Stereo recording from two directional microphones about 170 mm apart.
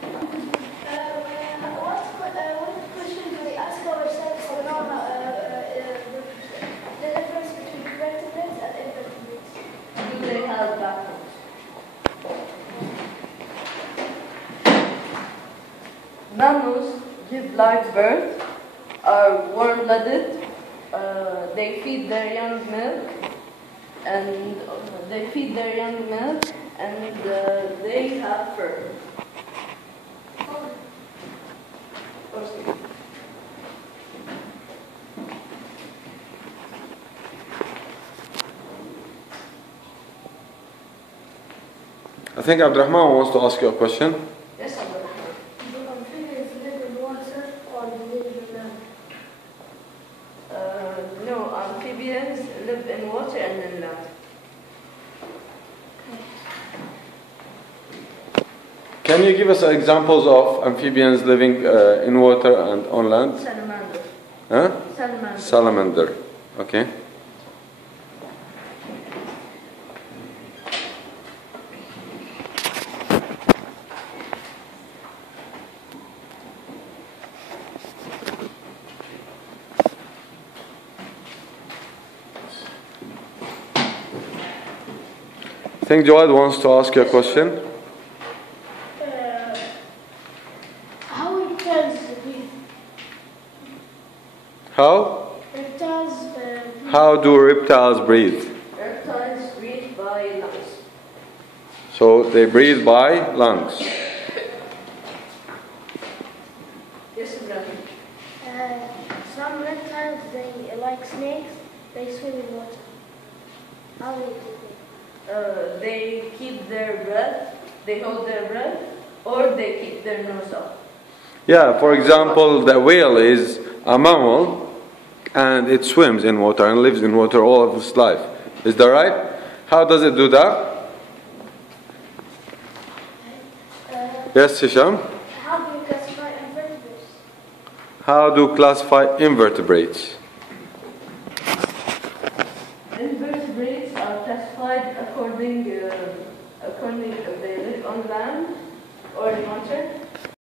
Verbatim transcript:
Mammals give large birth, are warm-blooded, uh, they feed their young milk, and uh, they feed their young milk, and uh, they have fur. I think Abdurrahman wants to ask you a question. Yes, Abdurrahman. Do amphibians live in water or do they live in land? Uh, no, amphibians live in water and in land. Can you give us examples of amphibians living uh, in water and on land? Salamander. Huh? Salamander. Salamander. Okay. I think Joad wants to ask you a question. Uh, how reptiles breathe? How? Reptiles. Uh, how do reptiles breathe? Reptiles breathe by lungs. So they breathe by lungs. Yes, brother. Uh, some reptiles, they like snakes. They swim in water. How do they do it? Uh, they keep their breath, they hold their breath, or they keep their nose up. Yeah, for example, the whale is a mammal and it swims in water and lives in water all of its life. Is that right? How does it do that? Uh, yes, Hisham? How do you classify invertebrates? How do you classify invertebrates? Invertebrates are classified according, uh, according if they live on land or in water.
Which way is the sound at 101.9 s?
5° left (ahead or behind).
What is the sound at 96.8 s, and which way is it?
A man's voice, 20° left (ahead or behind).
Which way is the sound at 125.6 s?
20° left (ahead or behind).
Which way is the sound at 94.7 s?
20° left (ahead or behind).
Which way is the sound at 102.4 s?
20° left (ahead or behind).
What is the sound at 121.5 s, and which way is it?
A man's voice, 10° left (ahead or behind).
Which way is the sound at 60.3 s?
25° left (ahead or behind).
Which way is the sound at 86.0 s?
20° left (ahead or behind).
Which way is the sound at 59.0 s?
25° left (ahead or behind).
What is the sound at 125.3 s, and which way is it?
A man's voice, 10° left (ahead or behind).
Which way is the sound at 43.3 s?
25° left (ahead or behind).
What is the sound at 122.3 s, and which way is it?
A man's voice, 20° left (ahead or behind).